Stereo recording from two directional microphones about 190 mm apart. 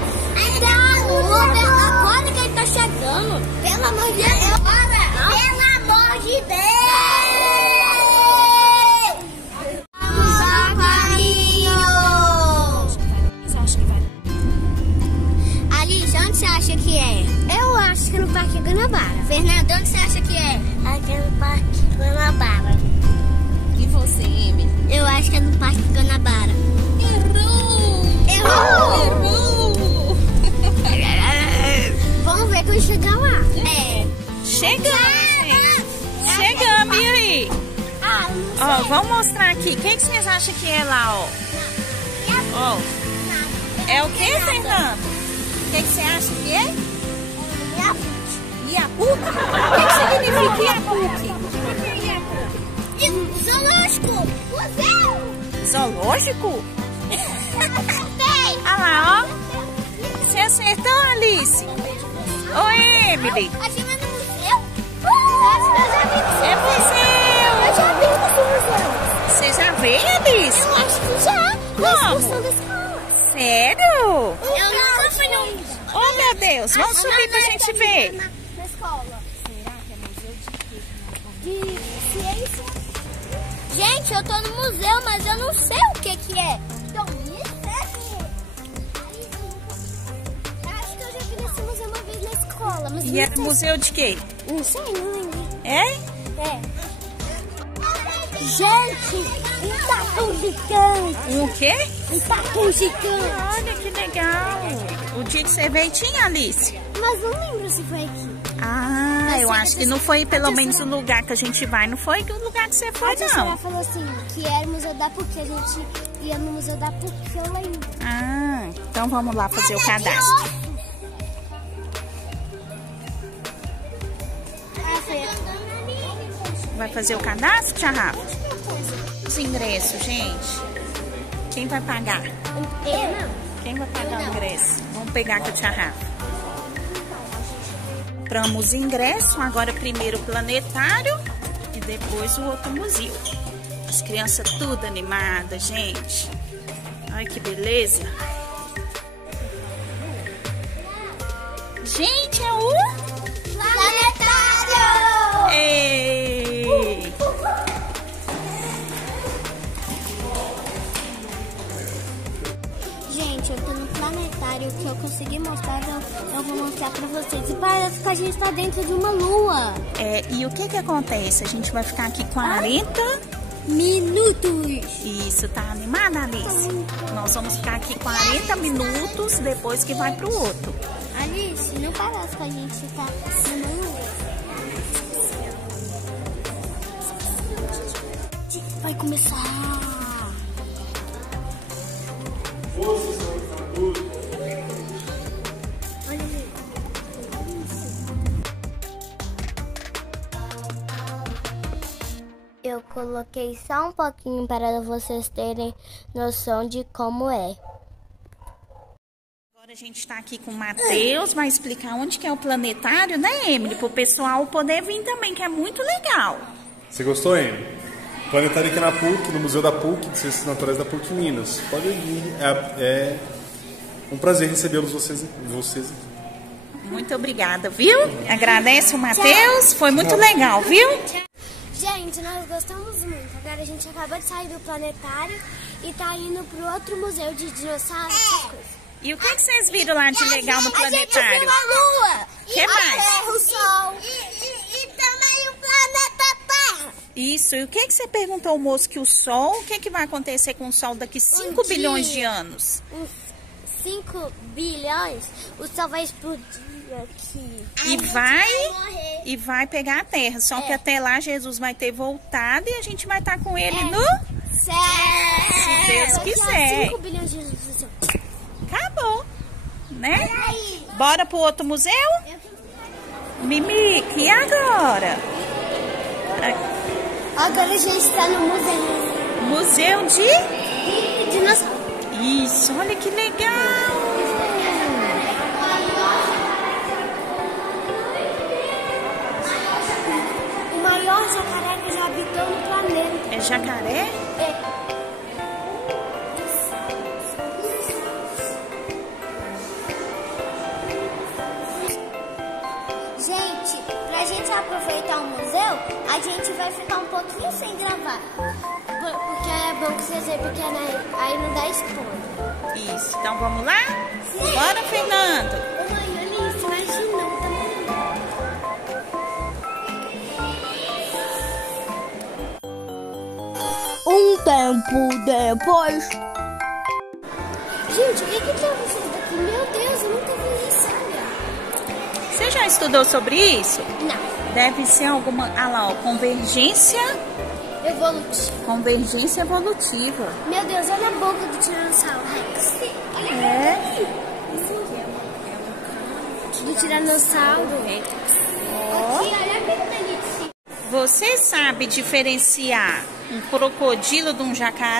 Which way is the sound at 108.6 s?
15° left (ahead or behind).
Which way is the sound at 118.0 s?
Centre (ahead or behind).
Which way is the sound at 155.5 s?
5° left (ahead or behind).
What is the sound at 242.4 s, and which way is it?
A woman's voice, 5° left (ahead or behind).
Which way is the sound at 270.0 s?
10° left (ahead or behind).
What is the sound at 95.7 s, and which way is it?
Music, 10° left (ahead or behind).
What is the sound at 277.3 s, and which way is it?
A woman's voice, 20° right (ahead or behind).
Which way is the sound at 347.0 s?
50° left (ahead or behind).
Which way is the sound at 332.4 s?
Centre (ahead or behind).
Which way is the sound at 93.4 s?
15° left (ahead or behind).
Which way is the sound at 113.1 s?
10° left (ahead or behind).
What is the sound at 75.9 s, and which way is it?
Speech, 35° left (ahead or behind).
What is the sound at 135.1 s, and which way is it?
Speech, 10° left (ahead or behind).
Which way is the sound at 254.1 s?
5° left (ahead or behind).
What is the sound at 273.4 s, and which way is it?
Speech, 10° left (ahead or behind).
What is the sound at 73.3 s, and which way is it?
Speech, 5° left (ahead or behind).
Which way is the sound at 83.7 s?
5° left (ahead or behind).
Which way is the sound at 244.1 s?
55° left (ahead or behind).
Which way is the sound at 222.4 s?
Centre (ahead or behind).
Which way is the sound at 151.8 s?
Centre (ahead or behind).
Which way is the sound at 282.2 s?
5° left (ahead or behind).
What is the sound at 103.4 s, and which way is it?
Music, 5° left (ahead or behind).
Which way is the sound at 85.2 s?
10° left (ahead or behind).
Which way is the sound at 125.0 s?
60° left (ahead or behind).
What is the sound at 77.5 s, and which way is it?
Speech, 10° left (ahead or behind).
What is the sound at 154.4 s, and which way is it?
Music, 20° left (ahead or behind).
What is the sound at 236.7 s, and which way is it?
A woman's voice, centre (ahead or behind).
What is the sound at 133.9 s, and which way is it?
A woman's voice, centre (ahead or behind).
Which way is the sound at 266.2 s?
5° left (ahead or behind).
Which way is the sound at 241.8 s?
20° left (ahead or behind).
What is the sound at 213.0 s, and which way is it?
A woman's voice, 15° left (ahead or behind).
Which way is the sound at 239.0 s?
10° left (ahead or behind).